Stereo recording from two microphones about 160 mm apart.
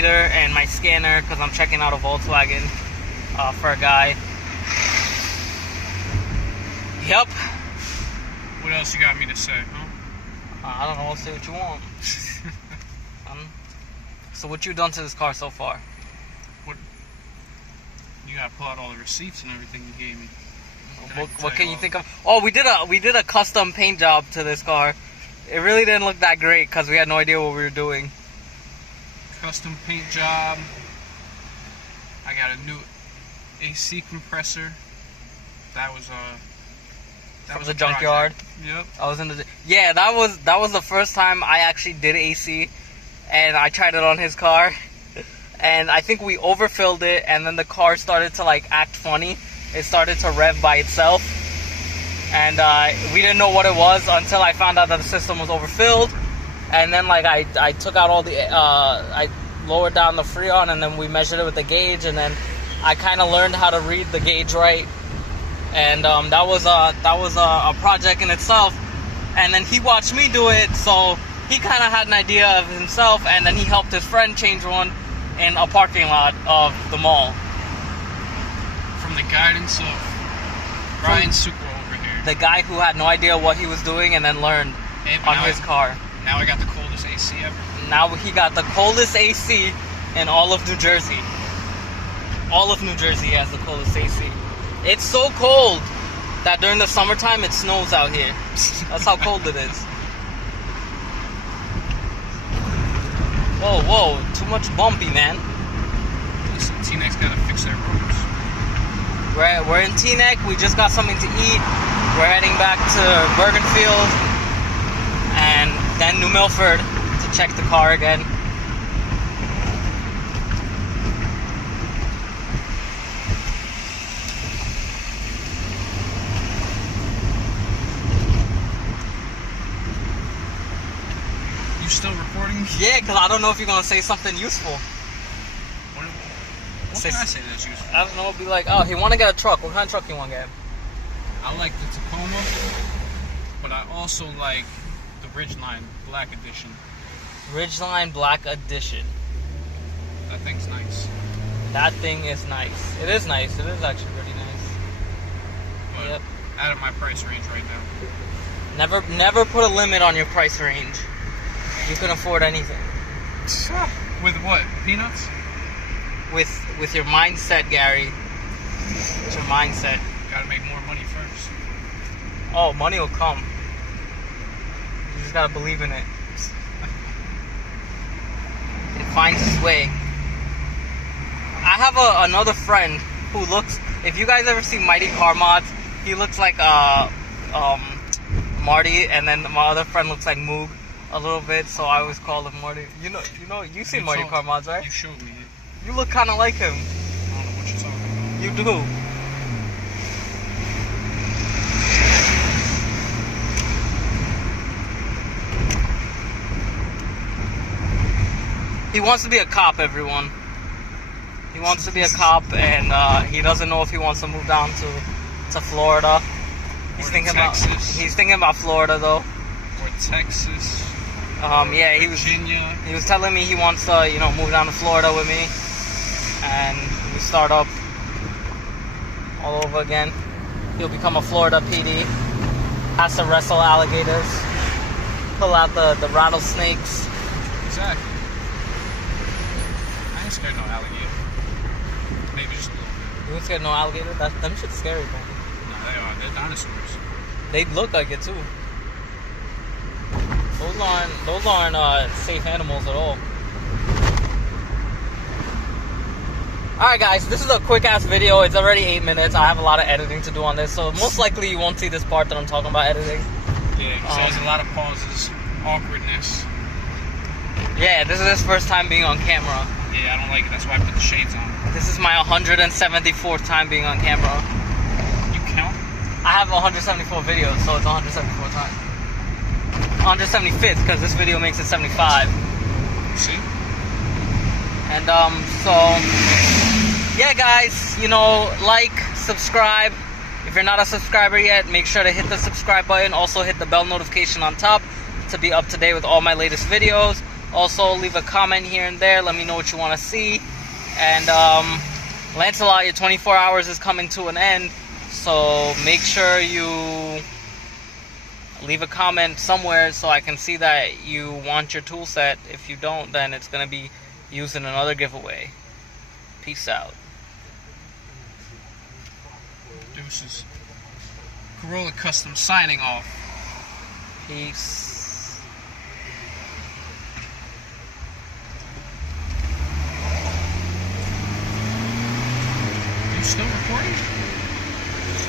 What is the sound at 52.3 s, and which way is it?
Speech, 20° left (ahead or behind).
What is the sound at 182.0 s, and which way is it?
A man's voice, 20° left (ahead or behind).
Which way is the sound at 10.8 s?
25° left (ahead or behind).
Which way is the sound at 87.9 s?
15° left (ahead or behind).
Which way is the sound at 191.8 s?
15° left (ahead or behind).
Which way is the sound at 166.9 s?
35° left (ahead or behind).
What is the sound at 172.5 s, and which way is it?
Speech, 15° left (ahead or behind).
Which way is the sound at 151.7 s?
35° left (ahead or behind).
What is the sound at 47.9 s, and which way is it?
Speech, 10° left (ahead or behind).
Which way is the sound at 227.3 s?
20° left (ahead or behind).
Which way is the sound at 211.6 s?
25° left (ahead or behind).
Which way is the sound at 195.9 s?
25° left (ahead or behind).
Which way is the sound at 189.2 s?
15° left (ahead or behind).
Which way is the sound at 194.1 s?
15° left (ahead or behind).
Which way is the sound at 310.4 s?
5° left (ahead or behind).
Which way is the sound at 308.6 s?
5° left (ahead or behind).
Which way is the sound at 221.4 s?
20° left (ahead or behind).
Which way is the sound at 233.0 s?
25° left (ahead or behind).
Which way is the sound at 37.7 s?
20° left (ahead or behind).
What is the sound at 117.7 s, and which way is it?
Speech, 20° left (ahead or behind).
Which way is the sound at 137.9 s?
25° left (ahead or behind).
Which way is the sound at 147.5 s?
30° left (ahead or behind).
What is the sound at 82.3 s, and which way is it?
Speech, 20° left (ahead or behind).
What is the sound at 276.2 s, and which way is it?
Speech, 15° left (ahead or behind).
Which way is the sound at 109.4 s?
20° left (ahead or behind).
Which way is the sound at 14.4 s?
20° left (ahead or behind).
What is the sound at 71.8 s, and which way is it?
Speech, 20° left (ahead or behind).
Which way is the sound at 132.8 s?
30° left (ahead or behind).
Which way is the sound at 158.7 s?
35° left (ahead or behind).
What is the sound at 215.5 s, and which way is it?
Speech, 15° left (ahead or behind).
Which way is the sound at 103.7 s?
10° left (ahead or behind).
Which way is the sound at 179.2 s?
25° left (ahead or behind).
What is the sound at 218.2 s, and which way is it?
Speech, 20° left (ahead or behind).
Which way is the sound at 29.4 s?
30° right (ahead or behind).